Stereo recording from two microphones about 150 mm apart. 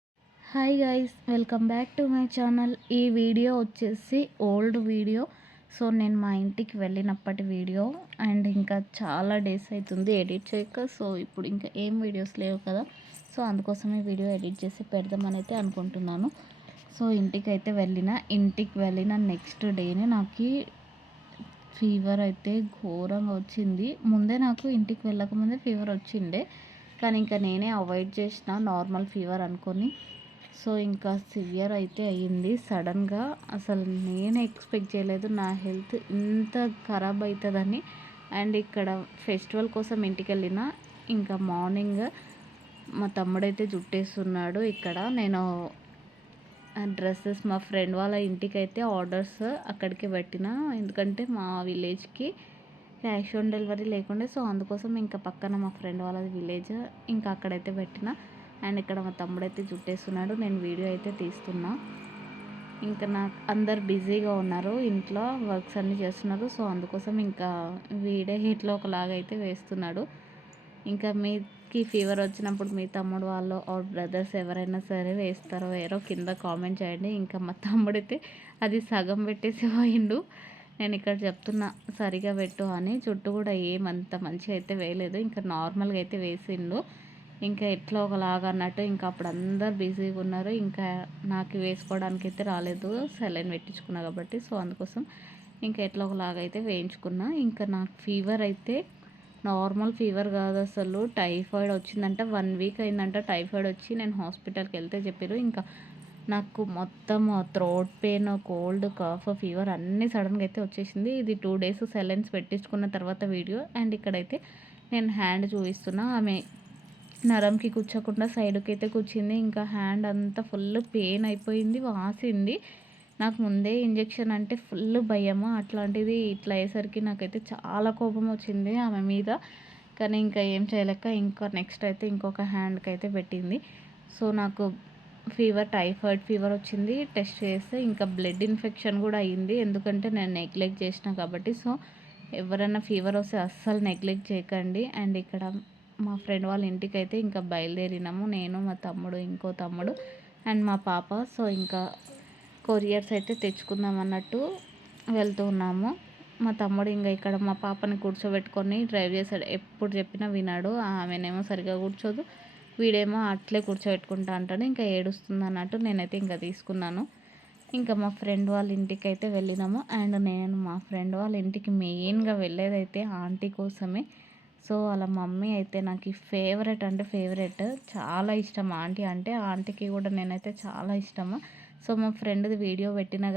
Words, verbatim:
Hi guys, welcome back to my channel. ఈ video వచ్చేసి old video. So నేను మా ఇంటికి వెళ్ళినప్పటి వీడియో అండ్ ఇంకా చాలా డేస్ అవుతుంది ఎడిట్ చేయక. సో ఇప్పుడు ఇంకా ఏం వీడియోస్ లేవు కదా, సో అందుకోసమే వీడియో ఎడిట్ చేసి పెడదామని అయితే అనుకుంటున్నాను. సో ఇంటికి అయితే వెళ్ళిన ఇంటికి వెళ్ళిన నెక్స్ట్ డేనే నాకు ఫీవర్ అయితే ఘోరంగా వచ్చింది. ముందే నాకు ఇంటికి వెళ్ళకముందే ఫీవర్ వచ్చిండే, కానీ ఇంకా నేనే అవాయిడ్ చేసిన నార్మల్ ఫీవర్ అనుకొని. సో ఇంకా సివియర్ అయితే అయ్యింది సడన్గా. అసలు నేనే ఎక్స్పెక్ట్ చేయలేదు నా హెల్త్ ఇంత ఖరాబ్ అవుతుందని. అండ్ ఇక్కడ ఫెస్టివల్ కోసం ఇంటికి వెళ్ళిన ఇంకా మార్నింగ్ మా తమ్ముడైతే జుట్టేస్తున్నాడు. ఇక్కడ నేను డ్రెస్సెస్ మా ఫ్రెండ్ వాళ్ళ ఇంటికి అయితే ఆర్డర్స్ అక్కడికి పెట్టిన, ఎందుకంటే మా విలేజ్కి క్యాష్ ఆన్ డెలివరీ లేకుండే. సో అందుకోసం ఇంకా పక్కన మా ఫ్రెండ్ వాళ్ళది విలేజ్, ఇంకా అక్కడైతే పెట్టిన. అండ్ ఇక్కడ మా తమ్ముడైతే జుట్టేస్తున్నాడు, నేను వీడియో అయితే తీస్తున్నా. ఇంకా నాకు అందరు బిజీగా ఉన్నారు, ఇంట్లో వర్క్స్ అన్నీ చేస్తున్నారు. సో అందుకోసం ఇంకా వీడే హీట్లో ఒకలాగా అయితే వేస్తున్నాడు. ఇంకా మీకు ఫీవర్ వచ్చినప్పుడు మీ తమ్ముడు వాళ్ళు ఆర్ బ్రదర్స్ ఎవరైనా సరే వేస్తారో వేరో కింద కామెంట్ చేయండి. ఇంకా మా తమ్ముడైతే అది సగం పెట్టేసి పోయిండు. నేను ఇక్కడ చెప్తున్నా సరిగా పెట్టు అని. జుట్టు కూడా ఏమంత మంచిగా అయితే వేయలేదు, ఇంకా నార్మల్గా అయితే వేసిండు. ఇంకా ఎట్లా ఒకలాగా అన్నట్టు. ఇంకా అప్పుడు అందరు బిజీగా ఉన్నారు, ఇంకా నాకు వేసుకోవడానికి అయితే రాలేదు, సెలైన్ పెట్టించుకున్నా కాబట్టి. సో అందుకోసం ఇంకా ఎట్లా ఒకలాగా అయితే వేయించుకున్నా. ఇంకా నాకు ఫీవర్ అయితే నార్మల్ ఫీవర్ కాదు, అసలు టైఫాయిడ్ వచ్చిందంట. వన్ వీక్ అయిందంట టైఫాయిడ్ వచ్చి. నేను హాస్పిటల్కి వెళ్తే చెప్పారు ఇంకా నాకు మొత్తం throat pain, cold, cough, fever అన్నీ సడన్గా అయితే వచ్చేసింది. ఇది టూ డేస్ సెలైన్స్ పెట్టించుకున్న తర్వాత వీడియో. అండ్ ఇక్కడైతే నేను హ్యాండ్ చూపిస్తున్నా. ఆమె నరంకి కూర్చోకుండా సైడ్కి అయితే కూర్చింది. ఇంకా హ్యాండ్ అంతా ఫుల్ పెయిన్ అయిపోయింది, వాసింది. నాకు ముందే ఇంజెక్షన్ అంటే ఫుల్ భయము, అట్లాంటిది ఇట్లా అయ్యేసరికి నాకైతే చాలా కోపం వచ్చింది ఆమె మీద. కానీ ఇంకా ఏం చేయలేక ఇంకా నెక్స్ట్ అయితే ఇంకొక హ్యాండ్కి అయితే పెట్టింది. సో నాకు ఫీవర్ టైఫాయిడ్ ఫీవర్ వచ్చింది. టెస్ట్ చేస్తే ఇంకా బ్లడ్ ఇన్ఫెక్షన్ కూడా అయ్యింది, ఎందుకంటే నేను నెగ్లెక్ట్ చేసిన కాబట్టి. సో ఎవరైనా ఫీవర్ వస్తే అస్సలు నెగ్లెక్ట్ చేయకండి. అండ్ ఇక్కడ మా ఫ్రెండ్ వాళ్ళ ఇంటికి అయితే ఇంకా బయలుదేరినాము, నేను మా తమ్ముడు ఇంకో తమ్ముడు అండ్ మా పాప. సో ఇంకా కొరియర్స్ అయితే తెచ్చుకుందాం అన్నట్టు వెళ్తూ ఉన్నాము. మా తమ్ముడు ఇంకా ఇక్కడ మా పాపని కూర్చోబెట్టుకొని డ్రైవ్ చేశాడు. ఎప్పుడు చెప్పినా వినాడు, ఆమెనేమో సరిగా కూర్చోదు, వీడేమో అట్లే కూర్చోబెట్టుకుంటా అంటాడు. ఇంకా ఏడుస్తుంది అన్నట్టు నేనైతే ఇంకా తీసుకున్నాను. ఇంకా మా ఫ్రెండ్ వాళ్ళ ఇంటికి అయితే వెళ్ళినాము. అండ్ నేను మా ఫ్రెండ్ వాళ్ళ ఇంటికి మెయిన్గా వెళ్ళేదైతే ఆంటీ కోసమే. సో వాళ్ళ మమ్మీ అయితే నాకు ఫేవరెట్ అంటే ఫేవరెట్, చాలా ఇష్టం ఆంటీ అంటే. ఆంటీకి కూడా నేనైతే చాలా ఇష్టము. సో మా ఫ్రెండ్ది వీడియో పెట్టిన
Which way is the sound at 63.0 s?
15° right (ahead or behind).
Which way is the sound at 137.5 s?
15° right (ahead or behind).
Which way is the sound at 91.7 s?
15° right (ahead or behind).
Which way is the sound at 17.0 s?
25° right (ahead or behind).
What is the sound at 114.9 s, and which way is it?
A woman's voice, 10° right (ahead or behind).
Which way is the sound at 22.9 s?
20° right (ahead or behind).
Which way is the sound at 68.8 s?
15° right (ahead or behind).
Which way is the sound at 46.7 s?
10° right (ahead or behind).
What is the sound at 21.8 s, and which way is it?
A woman's voice, 20° right (ahead or behind).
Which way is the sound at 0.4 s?
20° right (ahead or behind).